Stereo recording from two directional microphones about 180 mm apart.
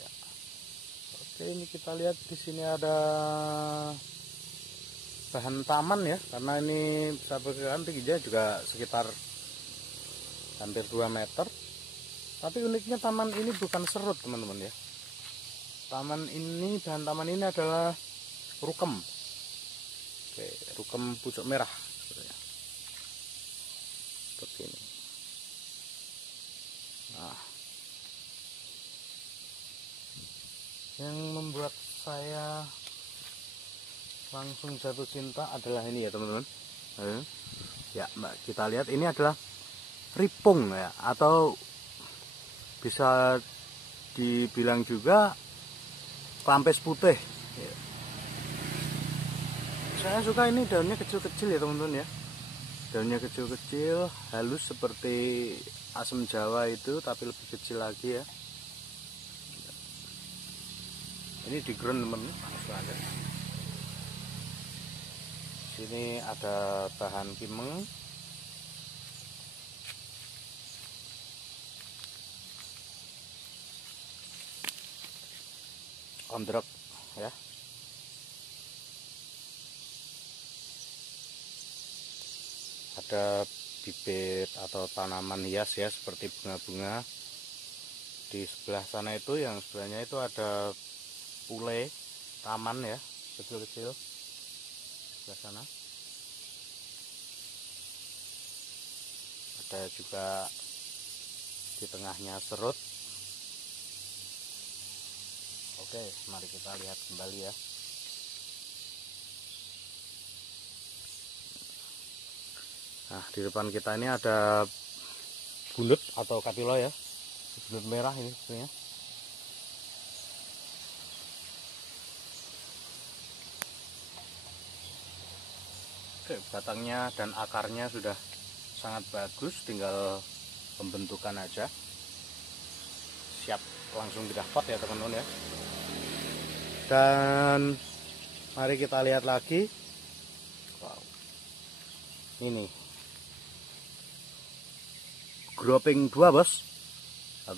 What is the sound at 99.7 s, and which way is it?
Speech, 10° left (ahead or behind).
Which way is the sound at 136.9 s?
15° left (ahead or behind).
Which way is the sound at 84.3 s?
10° left (ahead or behind).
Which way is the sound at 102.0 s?
10° left (ahead or behind).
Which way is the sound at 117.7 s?
30° left (ahead or behind).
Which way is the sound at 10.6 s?
25° left (ahead or behind).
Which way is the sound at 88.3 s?
10° left (ahead or behind).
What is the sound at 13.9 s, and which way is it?
Speech, 15° left (ahead or behind).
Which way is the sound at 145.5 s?
10° left (ahead or behind).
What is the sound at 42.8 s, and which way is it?
Speech, 15° left (ahead or behind).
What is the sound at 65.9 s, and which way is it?
Speech, 20° left (ahead or behind).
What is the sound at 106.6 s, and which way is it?
Speech, 15° left (ahead or behind).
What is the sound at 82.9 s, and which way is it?
Speech, 15° left (ahead or behind).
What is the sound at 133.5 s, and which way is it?
Speech, 5° left (ahead or behind).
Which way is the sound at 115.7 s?
30° left (ahead or behind).